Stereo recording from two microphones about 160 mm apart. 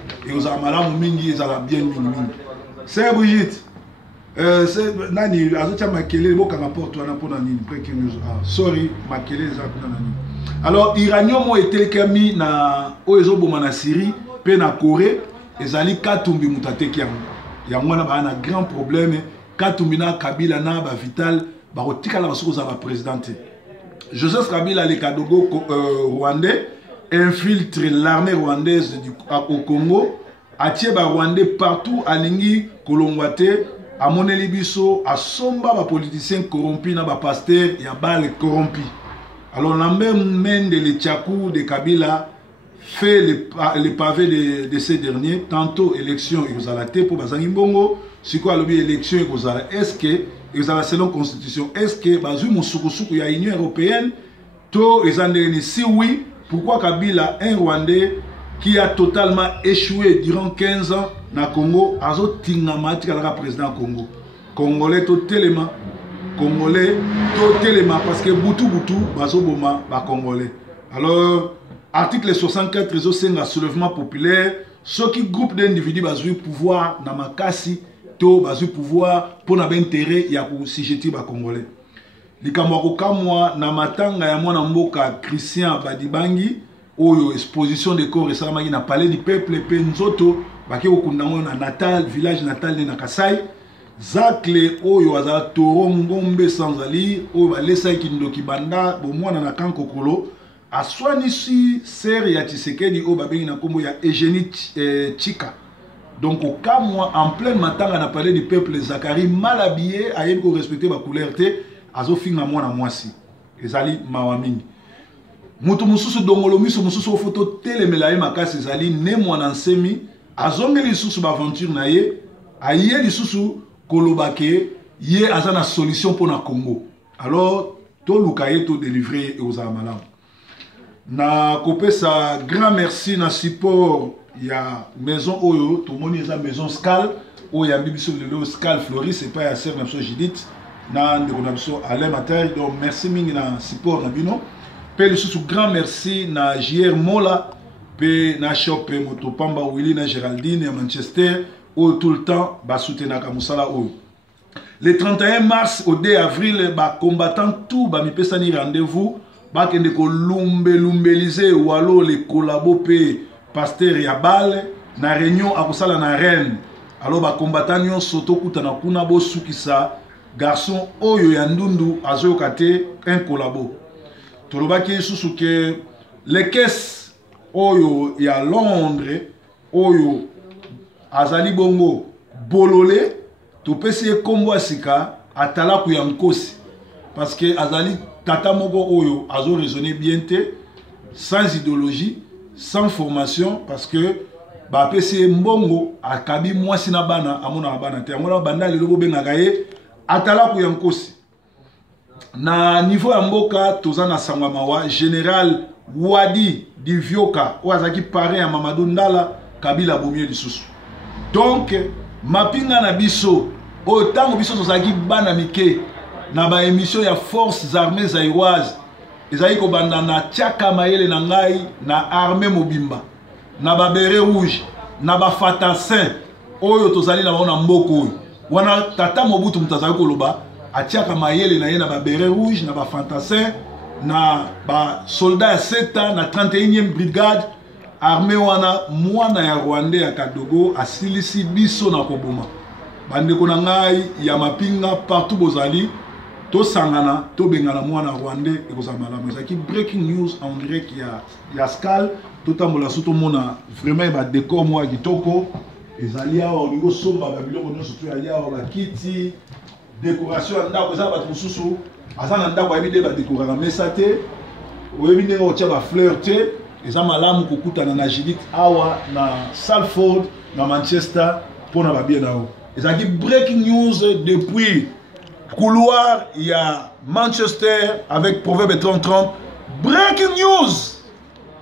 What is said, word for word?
Et aux madame mingi ça la bien mingi. C'est Brigitte. Euh c'est nani azotia makele boka rapport toi na pona ni breaking news. Ah sorry makele za nani. Alors Iranium mo etelekami na oyezo boma na Syrie pe na Corée ezali katumbi mutateki yango. Yango na ba na grand problème katumbi na Kabila na ba vital ba rotika la basoko za ba présidente. Joseph Kabila le Kadogo euh, rwandais infiltre l'armée rwandaise du, au Congo, atie ba Rwandais partout alingi kolongwate amoneli biso asomba ba politiciens corrompus na ba pasteur ya bal corrompus. Alors la même main de l'Etchakou de Kabila fait les, les pavés de, de ces derniers, tantôt élection et aux alatés pour Bazangi Mbongo, si quoi l'objet élection et aux alatés, est-ce que ils ont la selon constitution, est-ce que Bazou Moussoukousoukou y a Union européenne, to ils ont dit si oui, pourquoi Kabila, un Rwandais qui a totalement échoué durant quinze ans dans le Congo, a tingamati le président Congo. Congolais totalement, Congolais totalement, parce que Boutou Boutou, Bazo Boma, ba Congolais. Alors, article soixante-quatre, réseau Senga, soulèvement populaire, ceux qui groupent d'individus bazo pouvoir dans ma cassi, to bazo pouvoir pour n'avoir intérêt, il y a pour si j'étais ba Congolais. Likamwakoka moi na matanga ya mwana mboka Christian Badibangi oyo exposition de corps esalamaki na palais du peuple pe nzoto baki okundango na natal village natal de Nakasai Zakle oyo azala toro ngombe sans ali oyo balesa kindoki banda bo mwana na kankokolo aswanisi ser ya Tshisekedi oyo babengi na kombo ya Eugénie eh, Chika. Donc au cas moi en plein matanga na palais du peuple Zakari mal habillé ayebi ko respecter ba couleur te azo finga mwana mwasi ezali mawa mingi mutu mususu dongolo miso mususu photo telemela ye makasi ezali ne mwana nsemi azongeli susu ba aventure na ye aye lisusu kolobake ye azana solution pour na Congo. Alors to lukaye to délivrer aux amalam na kopesa grand merci na support ya maison oyo to moni eza maison Skal oyo ya bibiso lelo Skal Floris c'est pas ya sœur na so Judith na ndeko na biso Alain Matel. Donc merci mingi na support na bino pe le sous grand merci na J R Mola pe na shop moto Pamba Willy na Géraldine à Manchester au tout le temps ba soutenaka musala oyo. Le trente et un mars au deux avril ba combattant tout ba mi pesa ni rendez-vous ba kende ko lumbe lumbeliser walo le collabo pe pasteur ya bal na réunion a kusala na Rennes. Alors ba combattant nyo soto kutana kuna bo sukisa garçon oyo ya ndundu azo kate un collabo tolobaki susuke les caisses oyo ya Londres oyo azali bongo bololé to pesi kombo asika atala ku ya nkosi parce que azali tata moko oyo azo raisonner bien te sans idéologie sans formation parce que ba pesi mbongo akabi mwasi na bana amona bana te amona banda lelo benga ye atala ku yankosi na niveau ya mboka tozana sangwa mawa général Wadi Divyoka oazaki paré ya Mamadou Ndala Kabila bomie lisusu. Donc mapinga na biso autant biso tozaki bana mike na ba émission ya forces armées zaïroises ezali ko banda na Tchaka Mayele na ngai na armée mobimba na ba beret rouge na ba fatassin oyo tozali na bona mboko oyo wana tata Mobutu mutazali koloba atiaka mayele na ye na ba beret rouge na ba fantassin na ba soldat sept ans na trente et unième brigade armée wana mwana ya Rwandais ya Kadogo asilisi biso na koboma bandeko na ngai ya mapinga partout bozali to sangana to bengana mwana Rwandais ekozama la mezaki breaking news en direct ya ya Skal to tambola soto mona vraiment ba décor moi kitoko ezali awa au niveau somba ba biloko nyonso to ali awa ba kiti décoration ndako za ba mususu azana ndako ayebide ba décorer mesa te oyebide o tia ba fleur te eza malamu kokutana na Judith awa na Salford na Manchester pona ba bien nao ezaki breaking news depuis couloir il y a Manchester avec Proverbe trente trente breaking news.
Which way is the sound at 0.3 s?
Centre (ahead or behind).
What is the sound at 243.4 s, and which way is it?
A man's voice, centre (ahead or behind).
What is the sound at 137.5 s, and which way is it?
Speech, centre (ahead or behind).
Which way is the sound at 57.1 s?
5° right (ahead or behind).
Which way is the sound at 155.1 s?
5° right (ahead or behind).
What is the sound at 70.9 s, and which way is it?
Speech, 5° right (ahead or behind).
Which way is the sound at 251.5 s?
Centre (ahead or behind).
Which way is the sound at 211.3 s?
Centre (ahead or behind).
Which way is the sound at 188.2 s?
Centre (ahead or behind).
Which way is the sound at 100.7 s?
Centre (ahead or behind).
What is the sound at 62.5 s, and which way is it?
A man's voice, 5° right (ahead or behind).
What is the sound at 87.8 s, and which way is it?
Speech, 5° right (ahead or behind).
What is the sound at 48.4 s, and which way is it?
A man's voice, centre (ahead or behind).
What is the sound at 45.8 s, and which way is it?
A man's voice, centre (ahead or behind).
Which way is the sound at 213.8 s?
Centre (ahead or behind).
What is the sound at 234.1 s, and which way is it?
A man's voice, centre (ahead or behind).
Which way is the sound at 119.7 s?
10° right (ahead or behind).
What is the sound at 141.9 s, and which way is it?
A man's voice, 50° right (ahead or behind).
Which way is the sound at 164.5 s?
Centre (ahead or behind).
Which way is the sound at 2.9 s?
Centre (ahead or behind).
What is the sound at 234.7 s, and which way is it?
A man's voice, centre (ahead or behind).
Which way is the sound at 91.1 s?
Centre (ahead or behind).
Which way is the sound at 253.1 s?
Centre (ahead or behind).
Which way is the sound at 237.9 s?
Centre (ahead or behind).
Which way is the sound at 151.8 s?
5° right (ahead or behind).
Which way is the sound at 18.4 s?
Centre (ahead or behind).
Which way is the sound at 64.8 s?
5° right (ahead or behind).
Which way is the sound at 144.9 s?
5° left (ahead or behind).